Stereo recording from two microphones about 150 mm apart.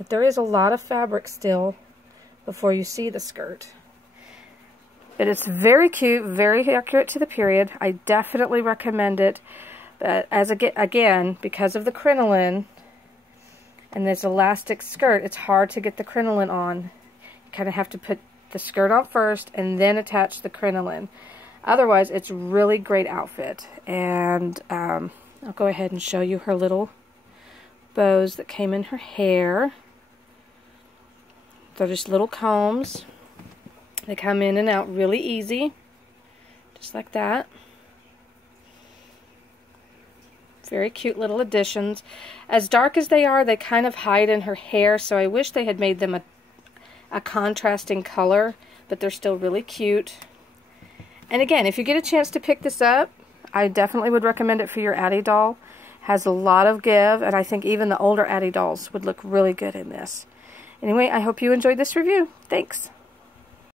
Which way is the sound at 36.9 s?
5° left (ahead or behind).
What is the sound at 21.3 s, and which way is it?
Speech, 10° right (ahead or behind).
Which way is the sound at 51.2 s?
5° right (ahead or behind).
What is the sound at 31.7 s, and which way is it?
Speech, 5° left (ahead or behind).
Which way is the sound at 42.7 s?
5° left (ahead or behind).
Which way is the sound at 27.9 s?
Centre (ahead or behind).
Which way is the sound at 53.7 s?
20° right (ahead or behind).